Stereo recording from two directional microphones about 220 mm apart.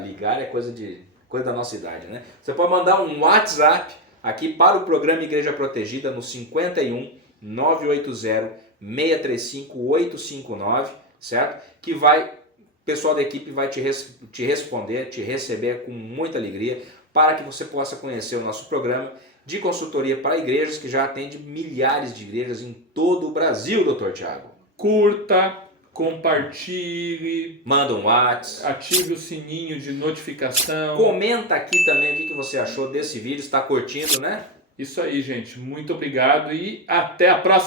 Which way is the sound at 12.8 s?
45° right (ahead or behind).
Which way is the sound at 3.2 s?
45° right (ahead or behind).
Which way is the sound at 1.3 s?
45° right (ahead or behind).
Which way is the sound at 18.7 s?
35° right (ahead or behind).